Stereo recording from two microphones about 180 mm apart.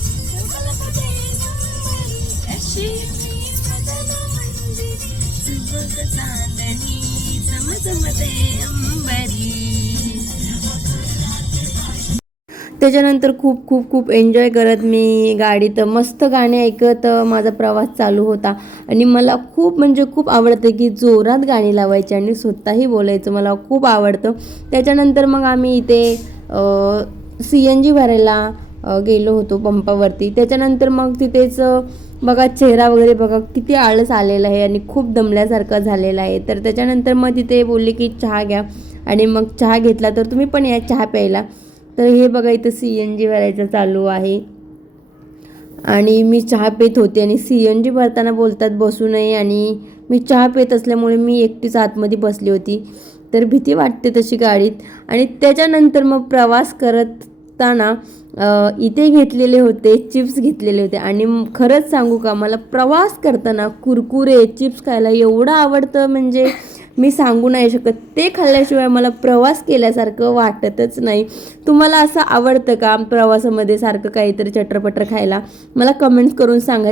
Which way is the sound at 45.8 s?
15° right (ahead or behind).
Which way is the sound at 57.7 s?
10° right (ahead or behind).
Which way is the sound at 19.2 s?
10° right (ahead or behind).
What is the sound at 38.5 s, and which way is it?
A woman's voice, 15° right (ahead or behind).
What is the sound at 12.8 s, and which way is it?
A woman's voice, 15° right (ahead or behind).